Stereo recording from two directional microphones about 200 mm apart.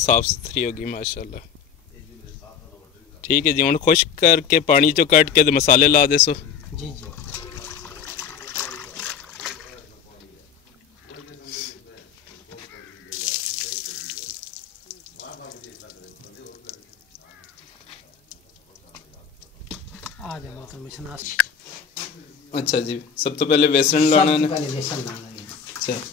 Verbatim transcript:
साफ सुथरी होगी माशाल्लाह। ठीक है जी, हुण खुश करके पानी चो कट के मसाले ला दे सो जी जी। अच्छा जी, सब तो पहले बेसन लाना है। अच्छा।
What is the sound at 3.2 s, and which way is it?
Speech, 45° left (ahead or behind).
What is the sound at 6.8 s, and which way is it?
Water, 10° left (ahead or behind).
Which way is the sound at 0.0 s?
40° left (ahead or behind).